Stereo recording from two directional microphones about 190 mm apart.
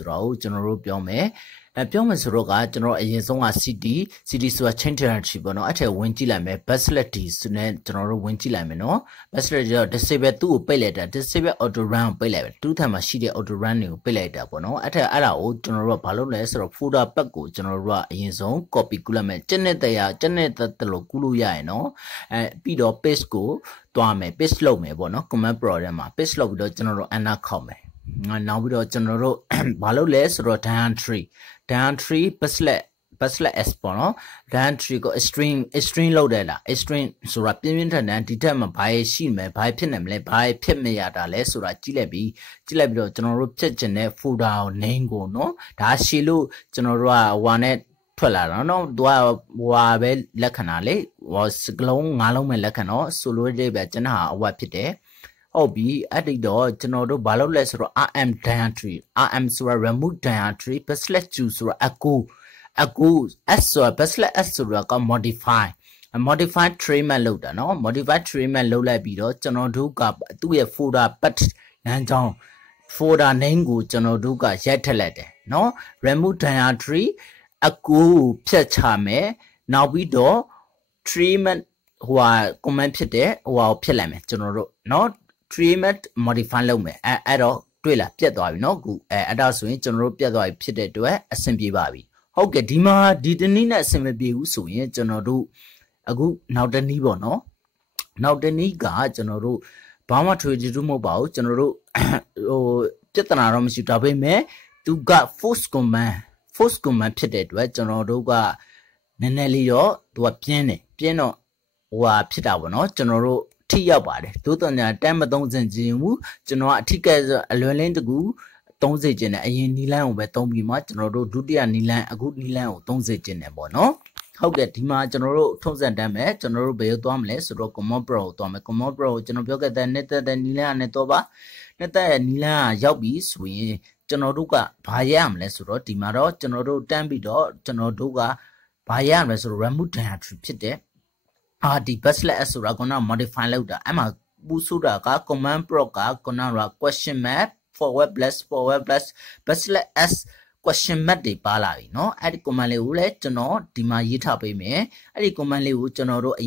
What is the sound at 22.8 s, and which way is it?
Speech, 20° left (ahead or behind).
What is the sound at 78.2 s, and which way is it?
Speech, 5° left (ahead or behind).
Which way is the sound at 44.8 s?
20° left (ahead or behind).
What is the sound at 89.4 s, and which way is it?
Speech, 10° left (ahead or behind).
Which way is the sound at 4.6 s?
20° left (ahead or behind).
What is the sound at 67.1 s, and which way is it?
Speech, 15° left (ahead or behind).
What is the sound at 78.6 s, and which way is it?
Speech, 15° left (ahead or behind).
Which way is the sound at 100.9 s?
15° left (ahead or behind).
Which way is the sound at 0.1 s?
20° left (ahead or behind).